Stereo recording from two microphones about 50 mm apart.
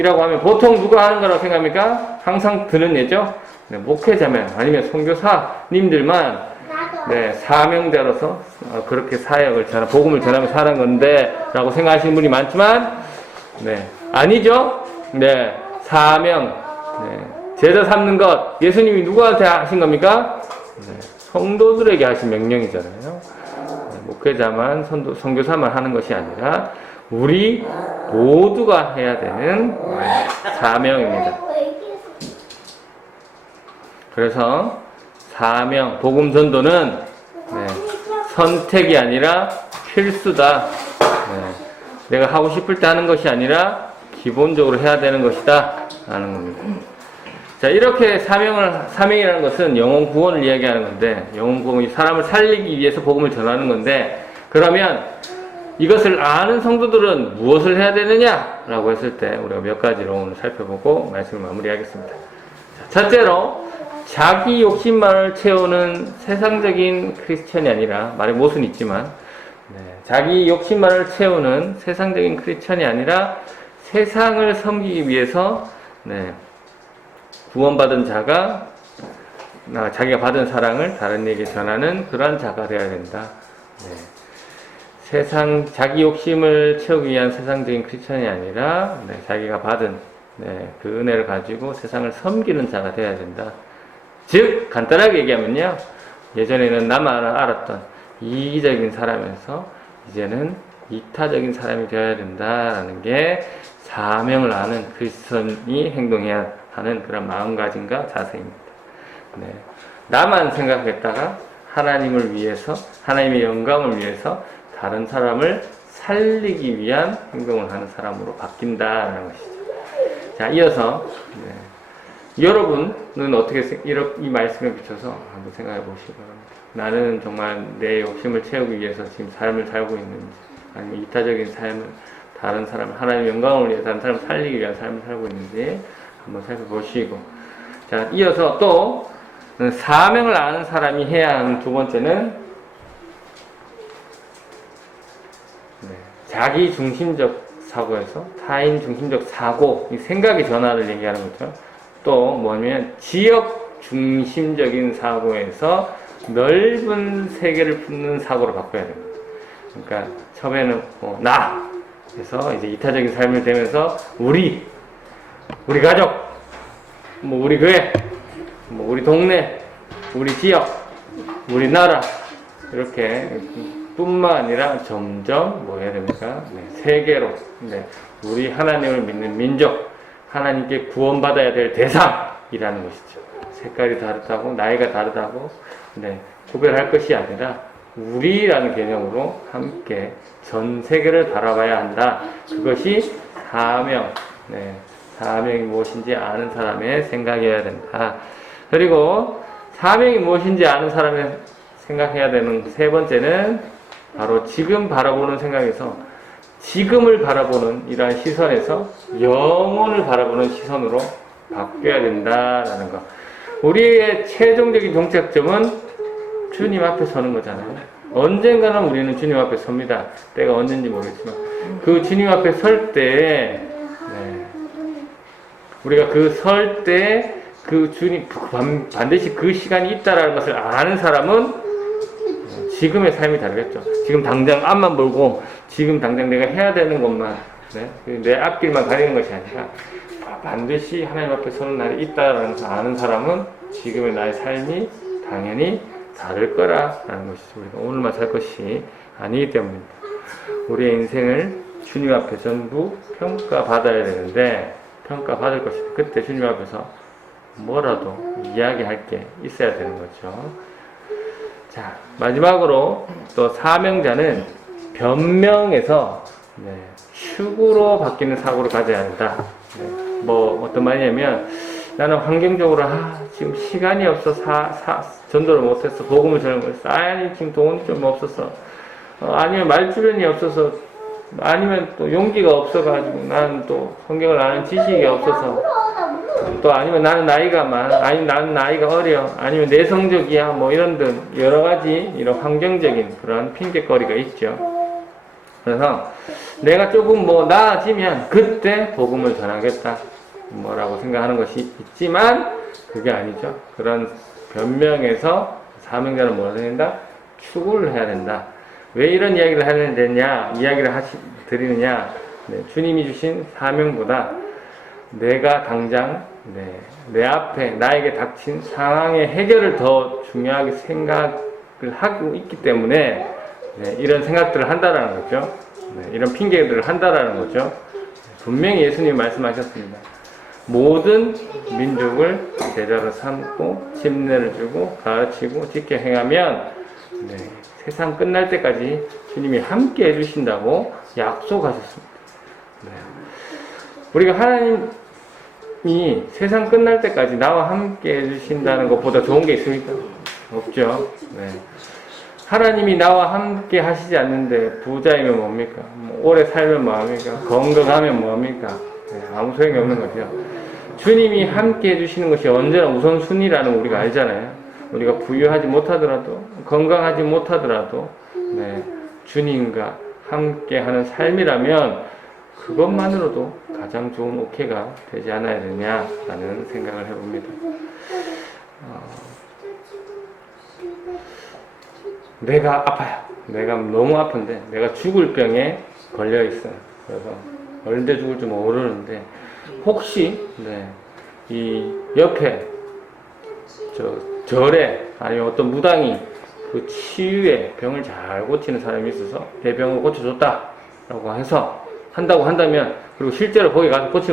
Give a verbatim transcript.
이라고 하면 보통 누가 하는 거라고 생각합니까? 항상 드는 예죠? 네, 목회자면 아니면 선교사님들만 네, 사명자로서 그렇게 사역을 전하, 복음을 전하면서 사는 건데 라고 생각하시는 분이 많지만 네, 아니죠? 네, 사명, 네, 제자 삼는 것, 예수님이 누구한테 하신 겁니까? 네, 성도들에게 하신 명령이잖아요. 네, 목회자만, 선도, 선교사만 하는 것이 아니라 우리 모두가 해야 되는 사명입니다. 그래서 사명, 복음 전도는 네, 선택이 아니라 필수다. 네, 내가 하고 싶을 때 하는 것이 아니라 기본적으로 해야 되는 것이다 하는 겁니다. 자, 이렇게 사명을, 사명이라는 것은 영혼 구원을 이야기하는 건데, 영혼 구원이 사람을 살리기 위해서 복음을 전하는 건데, 그러면 이것을 아는 성도들은 무엇을 해야 되느냐라고 했을 때 우리가 몇 가지로 오늘 살펴보고 말씀을 마무리하겠습니다. 자, 첫째로 자기 욕심만을 채우는 세상적인 크리스천이 아니라, 말에 못은 있지만 네, 자기 욕심만을 채우는 세상적인 크리스천이 아니라 세상을 섬기기 위해서 네, 구원받은 자가 자기가 받은 사랑을 다른 이에게 전하는 그러한 자가 되어야 된다. 네. 세상, 자기 욕심을 채우기 위한 세상적인 크리스천이 아니라 네, 자기가 받은 네, 그 은혜를 가지고 세상을 섬기는 자가 되어야 된다. 즉 간단하게 얘기하면요, 예전에는 나만 알았던 이기적인 사람에서 이제는 이타적인 사람이 되어야 된다라는 게 사명을 아는 크리스천이 행동해야 하는 그런 마음가짐과 자세입니다. 네. 나만 생각했다가 하나님을 위해서, 하나님의 영광을 위해서 다른 사람을 살리기 위한 행동을 하는 사람으로 바뀐다는 것이죠. 자, 이어서 네. 여러분은 어떻게 이 말씀에 비춰서 한번 생각해 보시기 바랍니다. 나는 정말 내 욕심을 채우기 위해서 지금 삶을 살고 있는지, 아니면 이타적인 삶을 다른 사람, 하나님의 영광을 위해서 다른 사람을 살리기 위한 삶을 살고 있는지 한번 살펴보시고, 자, 이어서 또 사명을 아는 사람이 해야 하는 두 번째는 네, 자기 중심적 사고에서 타인 중심적 사고, 이 생각의 전환을 얘기하는 거죠. 또 뭐냐면 지역 중심적인 사고에서 넓은 세계를 품는 사고로 바꿔야 됩니다. 그러니까 처음에는 뭐 나, 그래서 이제 이타적인 삶을 되면서 우리, 우리 가족, 뭐 우리 교회, 뭐 우리 동네, 우리 지역, 우리나라, 이렇게 뿐만 아니라 점점 뭐 해야 됩니까? 네, 세계로, 네, 우리 하나님을 믿는 민족, 하나님께 구원받아야 될 대상이라는 것이죠. 색깔이 다르다고, 나이가 다르다고, 네, 구별할 것이 아니라 우리라는 개념으로 함께 전 세계를 바라봐야 한다. 그것이 사명, 네, 사명이 무엇인지 아는 사람의 생각이어야 된다. 그리고 사명이 무엇인지 아는 사람의 생각해야 되는 세 번째는 바로 지금 바라보는 생각에서 지금을 바라보는 이러한 시선에서 영혼을 바라보는 시선으로 바뀌어야 된다라는 거. 우리의 최종적인 종착점은 주님 앞에 서는 거잖아요. 언젠가는 우리는 주님 앞에 섭니다. 때가 언젠지 모르겠지만 그 주님 앞에 설 때 네. 우리가 그 설 때 그 주님 반드시 그 시간이 있다라는 것을 아는 사람은 지금의 삶이 다르겠죠. 지금 당장 앞만 보고 지금 당장 내가 해야 되는 것만 네? 내 앞길만 가리는 것이 아니라 반드시 하나님 앞에 서는 날이 있다라는 것을 아는 사람은 지금의 나의 삶이 당연히 다를 거라라는 것이죠. 우리가 오늘만 살 것이 아니기 때문입니다. 우리의 인생을 주님 앞에 전부 평가받아야 되는데 평가받을 것이다. 그때 주님 앞에서 뭐라도 이야기할 게 있어야 되는 거죠. 자, 마지막으로 또 사명자는 변명에서 네, 축으로 바뀌는 사고를 가져야 한다. 네, 뭐 어떤 말이냐면 나는 환경적으로 아, 지금 시간이 없어 사, 사, 전도를 못했어. 복음을 전하는 거였어. 아니 지금 돈이 좀 없었어. 어, 아니면 말주변이 없어서 아니면 또 용기가 없어가지고 나는 또 성경을 아는 지식이 없어서 또 아니면 나는 나이가 많아. 아니면 나는 나이가 어려. 아니면 내성적이야. 뭐 이런 등 여러 가지 이런 환경적인 그런 핑계거리가 있죠. 그래서 내가 조금 뭐 나아지면 그때 복음을 전하겠다. 뭐라고 생각하는 것이 있지만 그게 아니죠. 그런 변명에서 사명자는 뭐라 해야 된다? 추구를 해야 된다. 왜 이런 이야기를 하는 되냐? 이야기를 하시, 드리느냐? 네, 주님이 주신 사명보다 내가 당장 네, 내 앞에 나에게 닥친 상황의 해결을 더 중요하게 생각을 하고 있기 때문에 네, 이런 생각들을 한다라는 거죠. 네, 이런 핑계들을 한다라는 거죠. 분명히 예수님이 말씀하셨습니다. 모든 민족을 제자로 삼고 침례를 주고 가르치고 지켜 행하면 네, 세상 끝날 때까지 주님이 함께 해주신다고 약속하셨습니다. 네. 우리가 하나님이 세상 끝날 때까지 나와 함께 해주신다는 것보다 좋은 게 있습니까? 없죠. 네. 하나님이 나와 함께 하시지 않는데 부자이면 뭡니까? 뭐 오래 살면 뭐합니까? 건강하면 뭐합니까? 네, 아무 소용이 없는 거죠. 주님이 함께 해주시는 것이 언제나 우선순위라는 거 우리가 알잖아요. 우리가 부유하지 못하더라도 건강하지 못하더라도 네, 주님과 함께하는 삶이라면 그것만으로도 가장 좋은 오케이가 되지 않아야 되냐라는 생각을 해봅니다. 어, 내가 아파요. 내가 너무 아픈데 내가 죽을 병에 걸려 있어요. 그래서 언제 죽을지 모르는데 혹시 네, 이 옆에 저 절에 아니면 어떤 무당이 그 치유에 병을 잘 고치는 사람이 있어서 내 병을 고쳐줬다 라고 해서 한다고 한다면 그리고 실제로 거기 가서 고치면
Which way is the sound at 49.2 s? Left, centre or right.
Left.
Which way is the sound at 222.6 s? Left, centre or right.
Centre.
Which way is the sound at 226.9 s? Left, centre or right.
Centre.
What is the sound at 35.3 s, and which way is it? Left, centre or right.
A man's voice, centre.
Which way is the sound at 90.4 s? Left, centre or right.
Left.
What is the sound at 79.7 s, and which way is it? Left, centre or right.
Speech, centre.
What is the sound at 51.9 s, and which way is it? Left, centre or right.
A man's voice, left.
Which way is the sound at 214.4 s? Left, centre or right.
Centre.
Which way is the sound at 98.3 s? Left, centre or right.
Right.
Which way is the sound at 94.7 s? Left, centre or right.
Centre.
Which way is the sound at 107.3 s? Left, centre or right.
Left.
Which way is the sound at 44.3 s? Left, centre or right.
Centre.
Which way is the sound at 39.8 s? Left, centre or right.
Centre.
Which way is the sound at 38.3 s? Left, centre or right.
Centre.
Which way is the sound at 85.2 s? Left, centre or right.
Left.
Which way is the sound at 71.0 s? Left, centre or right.
Left.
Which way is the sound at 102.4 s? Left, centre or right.
Centre.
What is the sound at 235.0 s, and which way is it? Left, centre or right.
A man's voice, left.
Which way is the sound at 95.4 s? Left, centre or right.
Centre.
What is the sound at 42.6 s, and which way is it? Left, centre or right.
Speech, centre.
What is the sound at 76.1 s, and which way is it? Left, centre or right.
Speech, centre.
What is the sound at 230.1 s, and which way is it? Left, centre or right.
Speech, centre.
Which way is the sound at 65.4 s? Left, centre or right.
Left.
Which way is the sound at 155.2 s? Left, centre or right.
Centre.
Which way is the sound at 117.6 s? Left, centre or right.
Centre.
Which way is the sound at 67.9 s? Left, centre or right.
Centre.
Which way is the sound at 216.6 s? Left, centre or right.
Centre.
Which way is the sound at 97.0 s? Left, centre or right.
Left.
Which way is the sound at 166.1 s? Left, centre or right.
Centre.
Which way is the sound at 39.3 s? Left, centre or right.
Centre.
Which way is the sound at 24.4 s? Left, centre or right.
Centre.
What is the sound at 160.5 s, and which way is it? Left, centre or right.
Speech, centre.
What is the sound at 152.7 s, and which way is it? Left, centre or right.
Speech, left.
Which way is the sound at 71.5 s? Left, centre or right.
Centre.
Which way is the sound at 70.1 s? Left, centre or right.
Left.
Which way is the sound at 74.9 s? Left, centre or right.
Centre.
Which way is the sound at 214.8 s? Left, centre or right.
Centre.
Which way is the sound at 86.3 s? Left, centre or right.
Centre.